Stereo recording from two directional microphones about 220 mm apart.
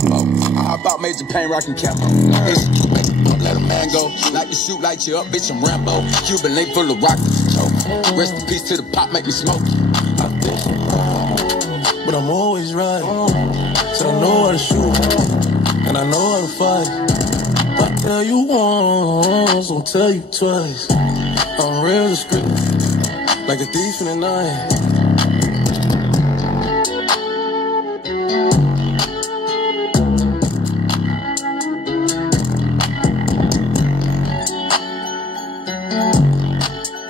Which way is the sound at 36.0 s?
20° left (ahead or behind).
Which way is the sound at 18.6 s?
25° left (ahead or behind).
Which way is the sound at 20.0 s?
25° left (ahead or behind).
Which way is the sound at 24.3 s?
25° left (ahead or behind).